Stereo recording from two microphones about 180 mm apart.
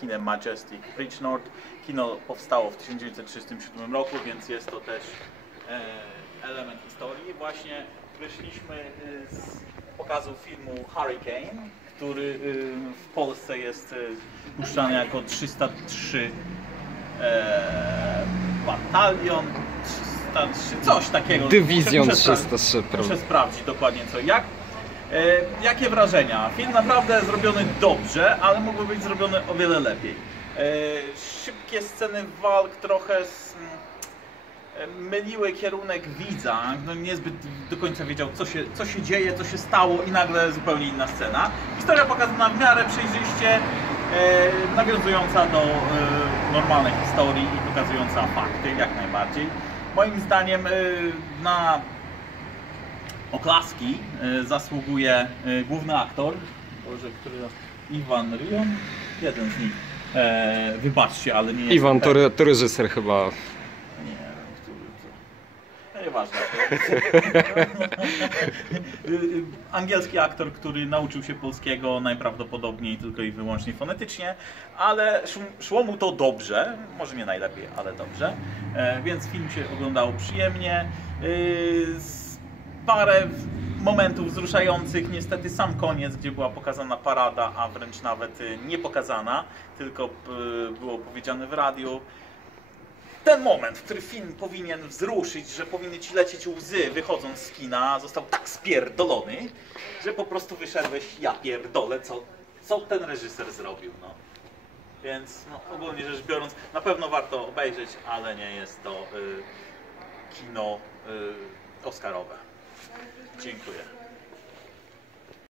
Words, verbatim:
kinem Majestic Bridge North. Kino powstało w tysiąc dziewięćset trzydziestym siódmym roku, więc jest to też e, element historii. Właśnie wyszliśmy z pokazu filmu Hurricane, który w Polsce jest puszczany jako trzysta trzy e, batalion, trzysta trzy, coś takiego. Dywizjon muszę, muszę trzysta trzy. Muszę sprawdzić dokładnie co i jak. E, jakie wrażenia? Film naprawdę zrobiony dobrze, ale mógłby być zrobiony o wiele lepiej. E, szybkie sceny walk trochę z, myliły kierunek widza, no niezbyt do końca wiedział co się, co się dzieje, co się stało i nagle zupełnie inna scena. Historia pokazana w miarę przejrzyście, e, nawiązująca do e, normalnej historii i pokazująca fakty jak najbardziej. Moim zdaniem e, na oklaski e, zasługuje e, główny aktor, Boże, który Iwan Ryon, jeden z nich, e, wybaczcie, ale nie jest Iwan to, to reżyser chyba. Nieważne. Angielski aktor, który nauczył się polskiego najprawdopodobniej tylko i wyłącznie fonetycznie, ale szło mu to dobrze, może nie najlepiej, ale dobrze, więc film się oglądało przyjemnie. Parę momentów wzruszających, niestety sam koniec, gdzie była pokazana parada, a wręcz nawet nie pokazana, tylko było powiedziane w radiu. Ten moment, w który film powinien wzruszyć, że powinny ci lecieć łzy wychodząc z kina, został tak spierdolony, że po prostu wyszedłeś, ja pierdolę, co, co ten reżyser zrobił. No. Więc no, ogólnie rzecz biorąc, na pewno warto obejrzeć, ale nie jest to y, kino y, oscarowe. Dziękuję.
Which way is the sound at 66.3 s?
15° left (ahead or behind).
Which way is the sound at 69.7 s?
20° right (ahead or behind).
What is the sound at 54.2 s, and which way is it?
A man's voice, 5° right (ahead or behind).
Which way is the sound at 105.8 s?
Centre (ahead or behind).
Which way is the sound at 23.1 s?
5° right (ahead or behind).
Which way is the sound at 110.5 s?
Centre (ahead or behind).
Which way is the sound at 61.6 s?
Centre (ahead or behind).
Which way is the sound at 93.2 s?
10° right (ahead or behind).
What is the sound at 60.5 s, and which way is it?
Speech, 35° right (ahead or behind).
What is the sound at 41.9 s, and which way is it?
A man's voice, 5° right (ahead or behind).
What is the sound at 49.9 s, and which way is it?
A man's voice, 10° right (ahead or behind).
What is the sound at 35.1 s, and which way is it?
A man's voice, 10° right (ahead or behind).